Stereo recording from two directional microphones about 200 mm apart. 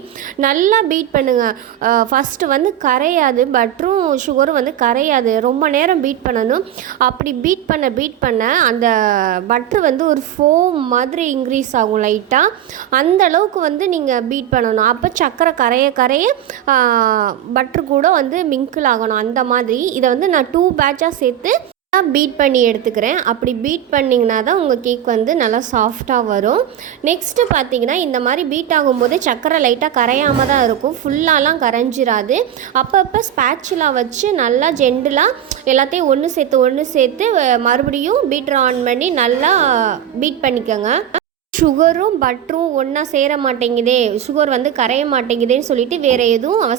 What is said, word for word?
நல்லா பீட் பண்ணுங்கள். ஃபஸ்ட்டு வந்து கரையாது, பட்டரும் சுகரும் வந்து கரையாது, ரொம்ப நேரம் பீட் பண்ணணும். அப்படி பீட் பண்ண பீட் பண்ண அந்த பட்ரு வந்து ஒரு ஃபோம் மாதிரி இன்க்ரீஸ் ஆகும் லைட்டாக. அந்த அளவுக்கு வந்து நீங்கள் பீட் பண்ணணும். அப்போ சர்க்கரை கரைய கரைய பட்ரு கூட வந்து மிங்கிள் ஆகணும். அந்த மாதிரி இதை வந்து நான் டூ பேட்சாக சேர்த்து பீட் பண்ணி எடுத்துக்கிறேன். அப்படி பீட் பண்ணிங்கன்னா தான் உங்கள் கேக் வந்து நல்லா சாஃப்டாக வரும். நெக்ஸ்ட்டு பார்த்தீங்கன்னா இந்த மாதிரி பீட் ஆகும்போது சர்க்கரை லைட்டாக கரையாமல் தான் இருக்கும், ஃபுல்லாலாம் கரைஞ்சிராது. அப்பப்போ ஸ்பேச்சுலா வச்சு நல்லா ஜென்டலாக எல்லாத்தையும் ஒன்று சேர்த்து ஒன்று சேர்த்து மறுபடியும் பீட்டர் ஆன் பண்ணி நல்லா பீட் பண்ணிக்கோங்க. சுகரும் பட்டரும் ஒன்றா சேர மாட்டேங்குதே, சுகர் வந்து கரைய மாட்டேங்குதுன்னு சொல்லிட்டு வேறு எதுவும்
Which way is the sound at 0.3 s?
40° right (ahead or behind).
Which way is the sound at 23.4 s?
40° right (ahead or behind).